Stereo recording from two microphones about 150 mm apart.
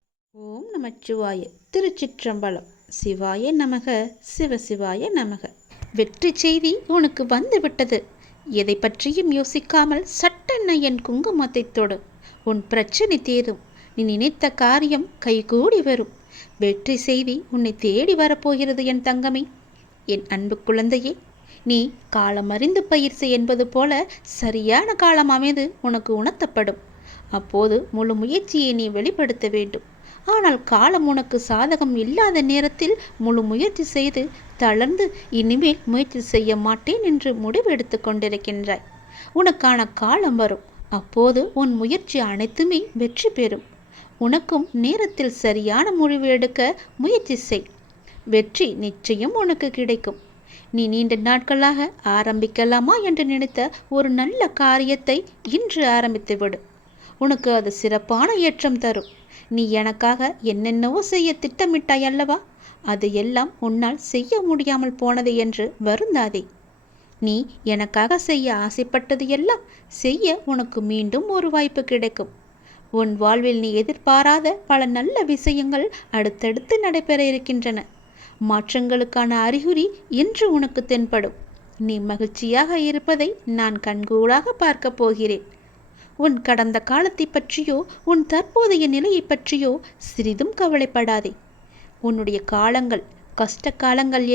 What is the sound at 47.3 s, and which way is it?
A woman's voice, 60° left (ahead or behind).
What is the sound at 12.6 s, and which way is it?
A woman's voice, 80° left.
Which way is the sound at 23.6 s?
60° left (ahead or behind).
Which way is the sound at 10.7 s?
75° left (ahead or behind).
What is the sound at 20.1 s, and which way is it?
A woman's voice, 75° left (ahead or behind).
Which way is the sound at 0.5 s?
60° left (ahead or behind).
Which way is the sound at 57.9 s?
60° left (ahead or behind).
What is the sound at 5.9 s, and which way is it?
A woman's voice, 75° left (ahead or behind).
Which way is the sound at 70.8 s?
65° left (ahead or behind).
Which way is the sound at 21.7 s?
60° left (ahead or behind).